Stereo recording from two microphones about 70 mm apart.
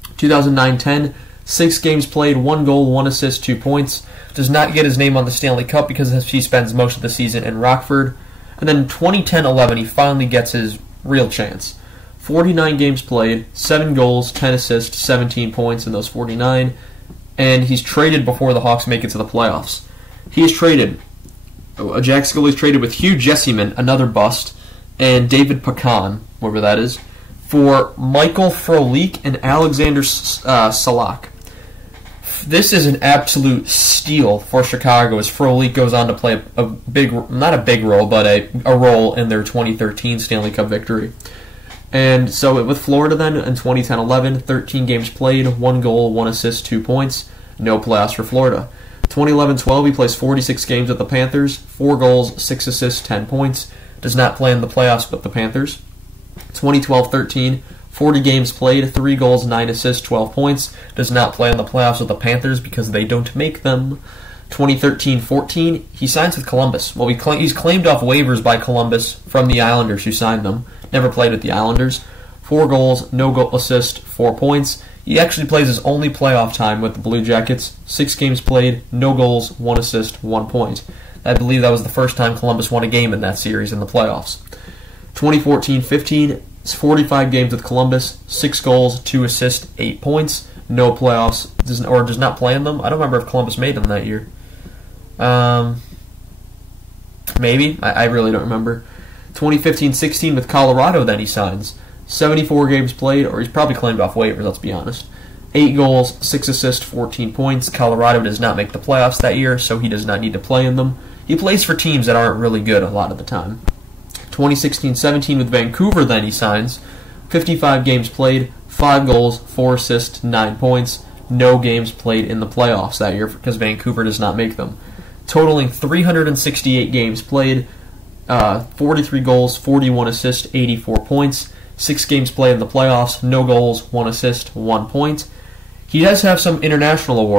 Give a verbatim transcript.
two thousand nine ten, six games played, one goal, one assist, two points. Does not get his name on the Stanley Cup because he spends most of the season in Rockford. And then twenty ten eleven, he finally gets his real chance. forty-nine games played, seven goals, ten assists, seventeen points in those forty-nine, and he's traded before the Hawks make it to the playoffs. He is traded. Jack Scully is traded with Hugh Jesseman, another bust, and David Pacan, whatever that is, for Michael Frolik and Alexander uh, Salak. This is an absolute steal for Chicago as Frolik goes on to play a, a big, not a big role, but a, a role in their twenty thirteen Stanley Cup victory. And so with Florida then in twenty ten eleven, thirteen games played, one goal, one assist, two points, no playoffs for Florida. twenty eleven twelve, he plays forty-six games with the Panthers, four goals, six assists, ten points, does not play in the playoffs with the Panthers. twenty twelve thirteen, forty games played, three goals, nine assists, twelve points, does not play in the playoffs with the Panthers because they don't make them. twenty thirteen fourteen, he signs with Columbus. Well, he cl- he's claimed off waivers by Columbus from the Islanders who signed them. Never played with the Islanders. Four goals, no goal assist, four points. He actually plays his only playoff time with the Blue Jackets. Six games played, no goals, one assist, one point. I believe that was the first time Columbus won a game in that series in the playoffs. twenty fourteen fifteen, forty-five games with Columbus, six goals, two assists, eight points. No playoffs, does, or does not play in them. I don't remember if Columbus made them that year. Um, maybe. I, I really don't remember. twenty fifteen sixteen with Colorado, then he signs. seventy-four games played, or he's probably claimed off waivers, let's be honest. eight goals, six assists, fourteen points. Colorado does not make the playoffs that year, so he does not need to play in them. He plays for teams that aren't really good a lot of the time. twenty sixteen seventeen with Vancouver, then he signs. fifty-five games played, five goals, four assists, nine points. No games played in the playoffs that year because Vancouver does not make them. Totaling three hundred sixty-eight games played, uh, forty-three goals, forty-one assists, eighty-four points. Six games played in the playoffs, no goals, one assist, one point. He does have some international awards.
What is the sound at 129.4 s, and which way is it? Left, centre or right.
Speech, centre.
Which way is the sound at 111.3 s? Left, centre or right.
Right.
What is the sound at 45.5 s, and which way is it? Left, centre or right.
Speech, right.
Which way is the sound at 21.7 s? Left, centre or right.
Centre.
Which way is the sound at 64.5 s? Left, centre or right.
Centre.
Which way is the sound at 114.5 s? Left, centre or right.
Centre.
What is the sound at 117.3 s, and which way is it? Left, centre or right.
Speech, centre.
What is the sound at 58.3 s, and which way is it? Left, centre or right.
Speech, centre.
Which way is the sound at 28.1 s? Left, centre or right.
Right.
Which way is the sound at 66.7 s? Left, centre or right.
Centre.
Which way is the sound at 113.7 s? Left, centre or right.
Centre.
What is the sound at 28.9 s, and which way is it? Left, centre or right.
Speech, centre.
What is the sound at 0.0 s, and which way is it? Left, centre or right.
Speech, centre.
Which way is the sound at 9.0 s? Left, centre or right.
Right.